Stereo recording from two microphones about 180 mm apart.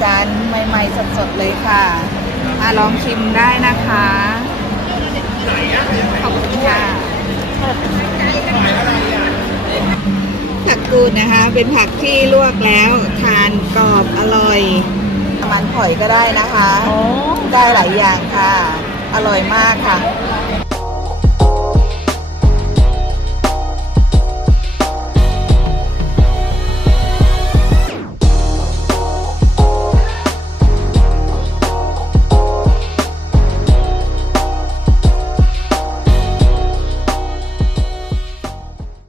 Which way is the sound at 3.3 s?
10° right (ahead or behind).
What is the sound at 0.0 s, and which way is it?
Vehicle, 20° right (ahead or behind).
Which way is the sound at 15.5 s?
20° right (ahead or behind).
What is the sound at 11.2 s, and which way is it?
Speech, 45° right (ahead or behind).